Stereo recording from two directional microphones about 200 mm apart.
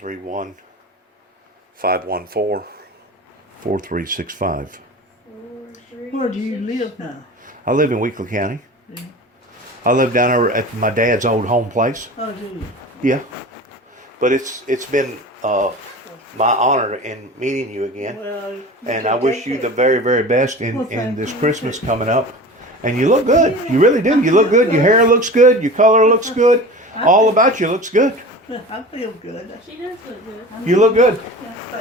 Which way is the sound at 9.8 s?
45° right (ahead or behind).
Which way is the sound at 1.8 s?
50° right (ahead or behind).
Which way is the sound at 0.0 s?
40° right (ahead or behind).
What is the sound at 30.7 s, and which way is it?
Speech, 35° right (ahead or behind).